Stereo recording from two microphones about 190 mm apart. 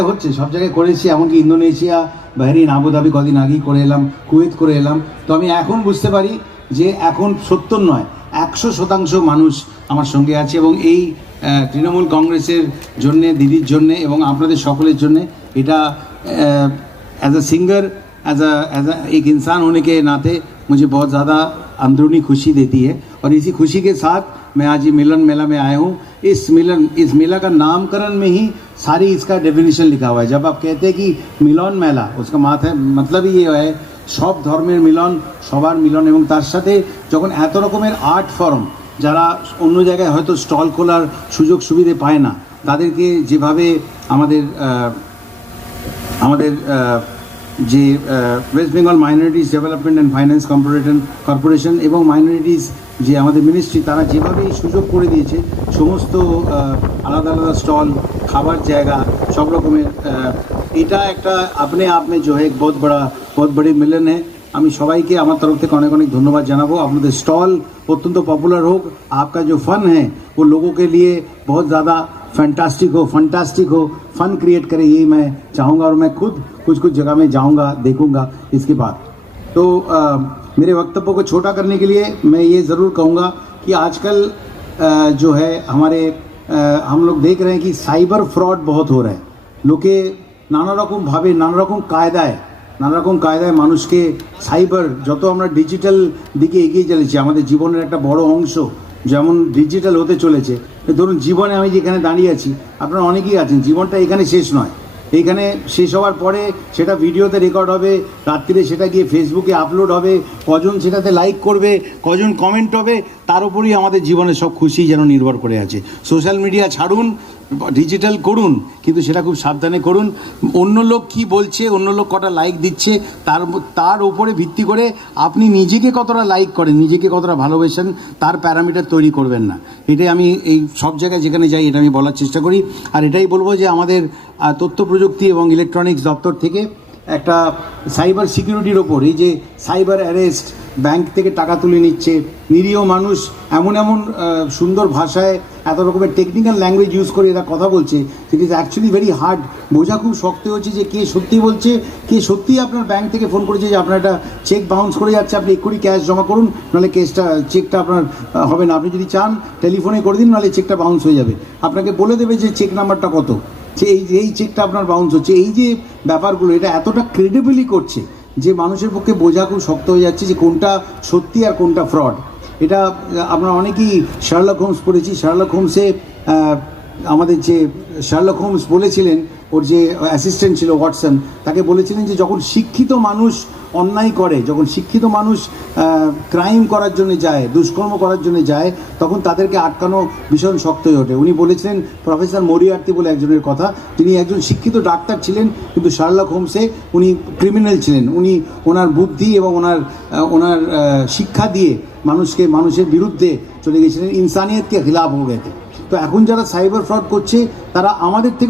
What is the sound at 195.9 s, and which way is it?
A man's voice, 15° right (ahead or behind).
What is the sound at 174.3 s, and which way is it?
A man's voice, 15° right (ahead or behind).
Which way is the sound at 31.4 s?
Centre (ahead or behind).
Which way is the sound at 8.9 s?
Centre (ahead or behind).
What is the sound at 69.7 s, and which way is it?
A man's voice, 15° right (ahead or behind).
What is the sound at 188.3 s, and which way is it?
A man's voice, 10° right (ahead or behind).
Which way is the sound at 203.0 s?
15° right (ahead or behind).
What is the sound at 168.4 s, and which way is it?
A man's voice, 15° right (ahead or behind).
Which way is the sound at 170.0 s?
35° right (ahead or behind).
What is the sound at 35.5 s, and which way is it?
A man's voice, 10° right (ahead or behind).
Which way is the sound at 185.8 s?
15° right (ahead or behind).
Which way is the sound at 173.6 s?
35° right (ahead or behind).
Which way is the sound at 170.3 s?
15° right (ahead or behind).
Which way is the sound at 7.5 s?
5° right (ahead or behind).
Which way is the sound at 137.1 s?
10° right (ahead or behind).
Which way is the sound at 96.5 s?
15° right (ahead or behind).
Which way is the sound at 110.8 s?
25° right (ahead or behind).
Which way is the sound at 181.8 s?
35° right (ahead or behind).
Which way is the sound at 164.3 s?
15° right (ahead or behind).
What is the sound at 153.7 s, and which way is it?
A man's voice, 15° right (ahead or behind).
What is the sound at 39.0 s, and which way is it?
A man's voice, 5° right (ahead or behind).